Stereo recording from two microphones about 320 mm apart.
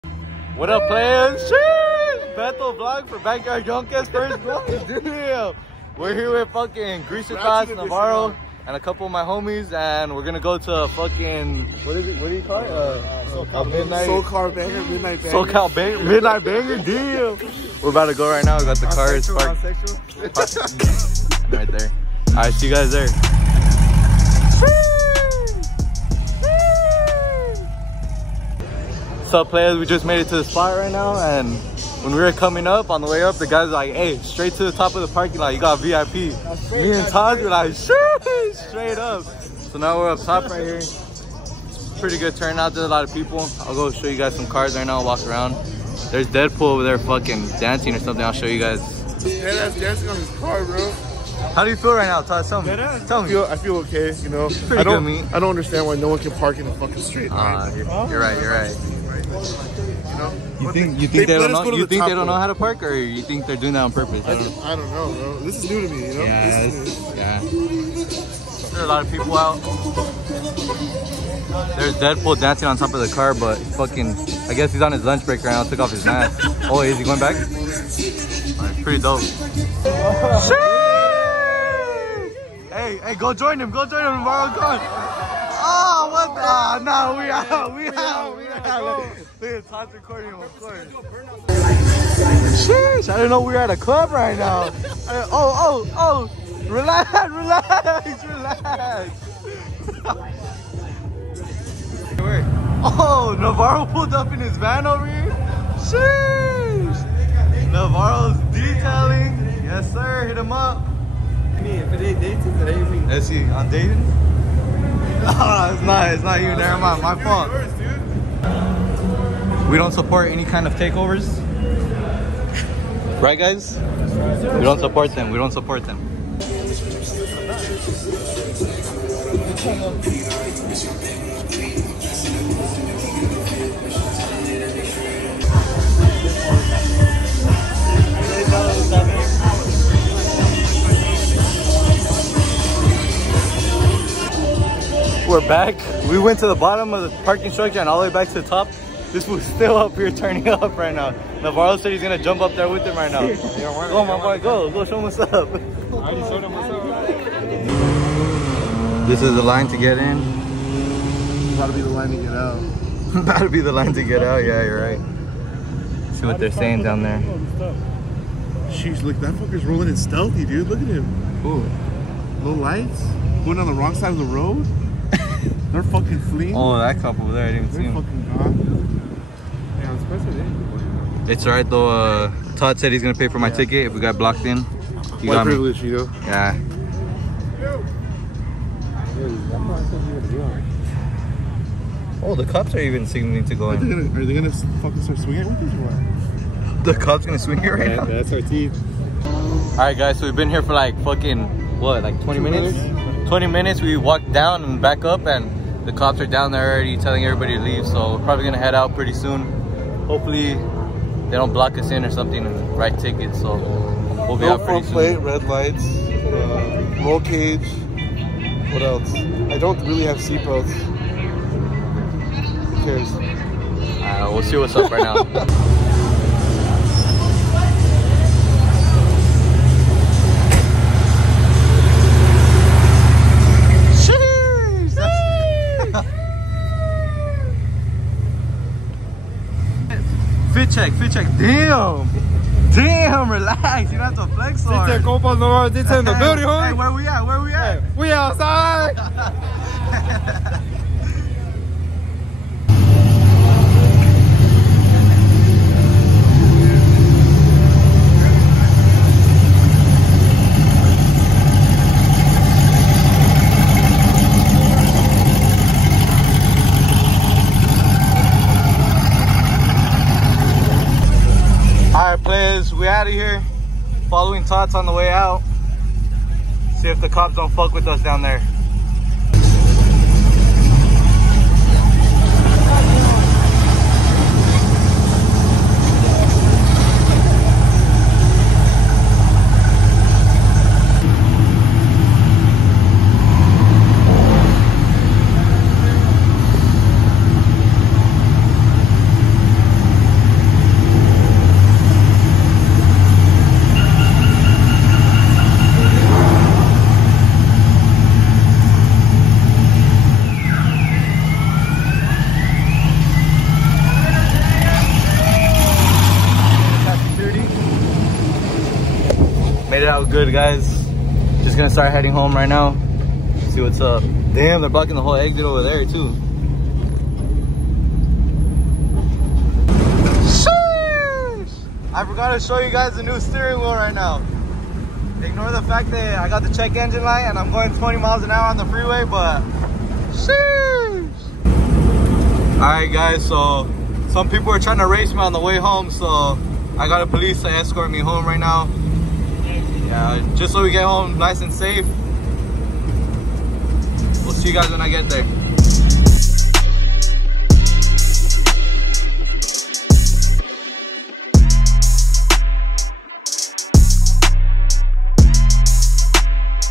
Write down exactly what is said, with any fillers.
What up, players? Beto vlog for Backyard Junkets first goal. Damn. We're here with fucking Greaserthoughts, Navarro, and a couple of my homies, and we're gonna go to fucking, what is it? What do you call it? Uh, uh, SoCal midnight. SoCal banger, midnight banger. SoCal banger, midnight banger. Damn. We're about to go right now. We got the cars parked right there. All right, see you guys there. What's up, players? We just made it to the spot right now, and when we were coming up, on the way up, the guys were like, hey, straight to the top of the parking lot, you got V I P. Me and Todd were like, straight up. So now we're up top right here. It's pretty good turnout. There's a lot of people. I'll go show you guys some cars right now, I'll walk around. There's Deadpool over there fucking dancing or something. I'll show you guys. Yeah, that's dancing on his car, bro. How do you feel right now, Todd? Tell me. Tell me. I feel, I feel okay, you know. Pretty I don't, good, me. I don't understand why no one can park in a fucking straight line. Uh, you're, you're right, you're right. You know? You think you think they, they don't know? You the think they don't know how to park, or you think they're doing that on purpose? I don't, I don't know, bro. This is new to me, you know. Yeah, this yeah. There's a lot of people out. There's Deadpool dancing on top of the car, but fucking, I guess he's on his lunch break right now. Took off his mask. Oh, is he going back? Right, pretty dope. Hey, hey, go join him. Go join him tomorrow. Go on. Oh, what the? Oh, no, we out. We out. We out. Look at Todd's recording him, of course. Sheesh, I didn't know we were at a club right now. Oh, oh, oh. Relax, relax, relax. Oh, Navarro pulled up in his van over here. Sheesh. Navarro's detailing. Yes, sir. Hit him up. Let's see, on dating? Oh, it's not, it's not you. Never mind, my fault. We don't support any kind of takeovers. Right, guys? We don't support them. We don't support them. We're back. We went to the bottom of the parking structure and all the way back to the top. This was still up here turning up right now. Navarro said he's gonna jump up there with him right now. Go, my boy, go. Go show him what's up. I already showed him what's up. This is the line to get in. That'll be the line to get out. That'll be the line to get out. Yeah, you're right. Let's see what they're saying down there. Sheesh, look, that fucker's rolling in stealthy, dude. Look at him. Ooh. Low lights. Going on the wrong side of the road. They're fucking fleeing. Oh, that couple over there, I didn't even see them. They're fucking gone. Yeah, I'm surprised they didn't. It's alright though. Uh, Todd said he's gonna pay for my yeah. ticket if we got blocked in. You got privilege, me. You know? Yeah. Oh, the cops are even seeming to go are in. They gonna, are they gonna fucking start swinging with us or what? The cops gonna swing here right yeah, now? That's our teeth. Alright guys, so we've been here for like fucking, what, like twenty minutes? twenty minutes, we walked down and back up and the cops are down there already telling everybody to leave. So we're probably gonna head out pretty soon. Hopefully they don't block us in or something and write tickets. So we'll be no out pretty soon. Plate, red lights, uh, roll cage. What else? I don't really have seatbelts. Who cares? Uh, we'll see what's up right now. Fit check, fit check. Damn. Damn, relax. You don't have to flex hard. Hey, hey, in the building, homie. Hey, where we at? Where we at? Hey, we outside. Players, we out of here. Following Tots on the way out. See if the cops don't fuck with us down there. Made it out good, guys. Just gonna start heading home right now. See what's up. Damn, they're blocking the whole exit over there too. Sheesh! I forgot to show you guys the new steering wheel right now. Ignore the fact that I got the check engine light and I'm going twenty miles an hour on the freeway, but sheesh! Alright guys, so some people are trying to race me on the way home, so I got a police to escort me home right now. Yeah, just so we get home nice and safe. We'll see you guys when I get there.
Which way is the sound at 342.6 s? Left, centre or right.
Centre.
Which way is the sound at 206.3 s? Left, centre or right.
Centre.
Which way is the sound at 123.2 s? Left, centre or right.
Centre.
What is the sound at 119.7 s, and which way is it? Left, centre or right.
Speech, centre.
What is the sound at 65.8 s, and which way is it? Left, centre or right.
Speech, right.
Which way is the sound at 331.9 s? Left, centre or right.
Centre.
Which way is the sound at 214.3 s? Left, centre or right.
Centre.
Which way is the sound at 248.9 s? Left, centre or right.
Centre.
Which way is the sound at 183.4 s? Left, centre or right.
Centre.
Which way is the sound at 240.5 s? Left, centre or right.
Centre.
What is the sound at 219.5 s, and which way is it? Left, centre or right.
Speech, centre.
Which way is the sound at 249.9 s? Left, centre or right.
Centre.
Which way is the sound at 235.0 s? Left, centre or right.
Centre.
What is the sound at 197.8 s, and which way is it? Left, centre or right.
Speech, left.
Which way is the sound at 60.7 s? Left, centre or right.
Right.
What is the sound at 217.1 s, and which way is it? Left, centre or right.
Speech, centre.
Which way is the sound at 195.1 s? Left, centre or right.
Left.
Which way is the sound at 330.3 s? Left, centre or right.
Centre.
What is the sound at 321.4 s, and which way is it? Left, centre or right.
Speech, centre.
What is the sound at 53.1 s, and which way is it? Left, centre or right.
Speech, centre.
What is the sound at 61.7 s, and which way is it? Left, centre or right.
Speech, centre.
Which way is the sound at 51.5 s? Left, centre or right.
Centre.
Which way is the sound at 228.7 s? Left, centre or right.
Centre.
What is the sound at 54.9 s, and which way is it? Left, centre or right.
Speech, centre.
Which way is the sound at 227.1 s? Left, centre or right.
Centre.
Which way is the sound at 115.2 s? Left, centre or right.
Centre.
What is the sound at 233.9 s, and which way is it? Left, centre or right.
Cat, centre.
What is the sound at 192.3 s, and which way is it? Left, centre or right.
Speech, centre.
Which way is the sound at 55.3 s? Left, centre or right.
Centre.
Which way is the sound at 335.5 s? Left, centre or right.
Centre.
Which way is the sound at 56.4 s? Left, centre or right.
Right.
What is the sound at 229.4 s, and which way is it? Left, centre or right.
Vehicle, centre.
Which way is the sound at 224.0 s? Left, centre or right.
Centre.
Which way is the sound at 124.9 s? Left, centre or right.
Centre.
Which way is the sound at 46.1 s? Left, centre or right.
Centre.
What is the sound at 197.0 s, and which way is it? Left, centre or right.
Speech, centre.